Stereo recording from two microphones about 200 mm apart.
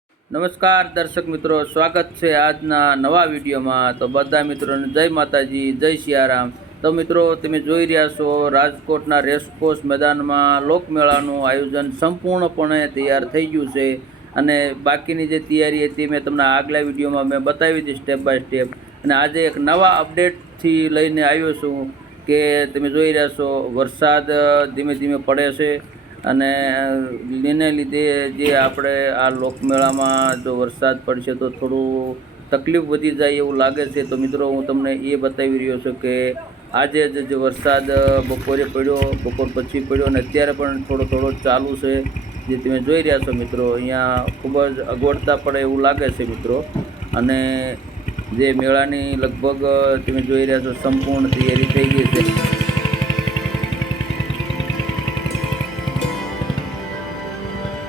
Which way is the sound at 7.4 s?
20° right (ahead or behind).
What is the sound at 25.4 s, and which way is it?
Speech, 20° right (ahead or behind).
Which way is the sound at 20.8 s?
20° right (ahead or behind).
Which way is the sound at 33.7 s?
20° right (ahead or behind).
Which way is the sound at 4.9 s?
20° right (ahead or behind).